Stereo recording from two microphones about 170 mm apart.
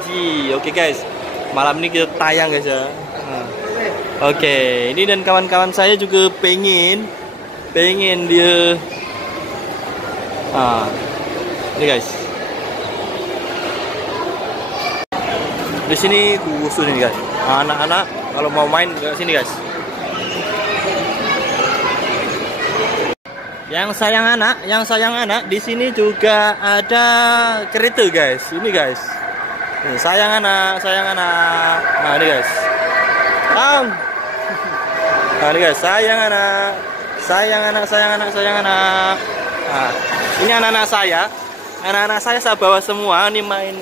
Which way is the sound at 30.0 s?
15° left (ahead or behind).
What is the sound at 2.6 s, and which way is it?
A man's voice, 30° left (ahead or behind).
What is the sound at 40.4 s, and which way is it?
Mantra, 10° left (ahead or behind).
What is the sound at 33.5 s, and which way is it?
Speech, 20° left (ahead or behind).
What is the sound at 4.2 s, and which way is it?
Speech, centre (ahead or behind).